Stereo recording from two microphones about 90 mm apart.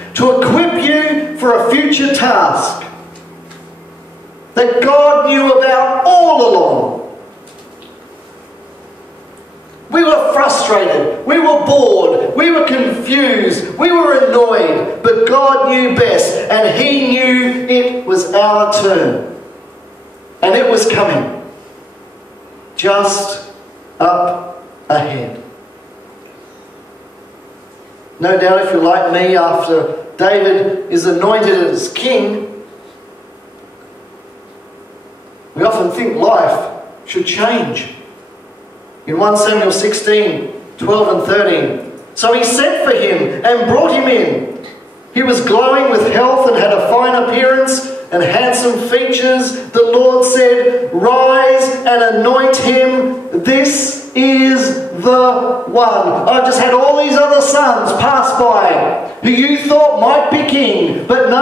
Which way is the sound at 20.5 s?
25° left (ahead or behind).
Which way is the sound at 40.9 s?
25° left (ahead or behind).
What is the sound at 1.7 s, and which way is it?
A man's voice, 25° left (ahead or behind).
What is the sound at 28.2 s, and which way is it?
A man's voice, 25° left (ahead or behind).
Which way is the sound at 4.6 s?
25° left (ahead or behind).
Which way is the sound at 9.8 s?
25° left (ahead or behind).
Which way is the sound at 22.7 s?
25° left (ahead or behind).